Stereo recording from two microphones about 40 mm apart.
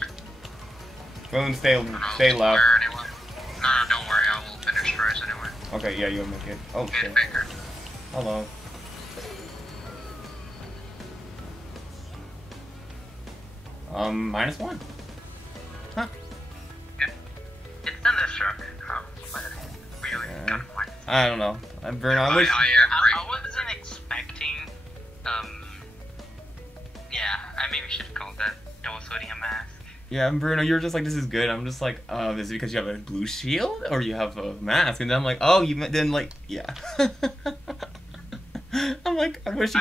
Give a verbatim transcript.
Go and stay, stay loud. No, no, don't worry. I will finish Rise anyway. Okay, yeah, you'll make it. Oh, shit. Hello. Um, minus one. Huh. Yeah. It's Thunderstruck. Oh, but really yeah. got one. I don't know. I'm burning on. I, I, I wasn't expecting, um, yeah, I maybe should have called that double sodium mask. Yeah, Bruno, you're just like, this is good. I'm just like, uh, is it because you have a blue shield or you have a mask? And then I'm like, oh, you then like, yeah. I'm like, I wish you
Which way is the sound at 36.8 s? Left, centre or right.
Centre.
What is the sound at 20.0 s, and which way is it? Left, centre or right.
Music, centre.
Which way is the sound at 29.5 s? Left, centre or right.
Centre.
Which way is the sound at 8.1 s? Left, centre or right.
Centre.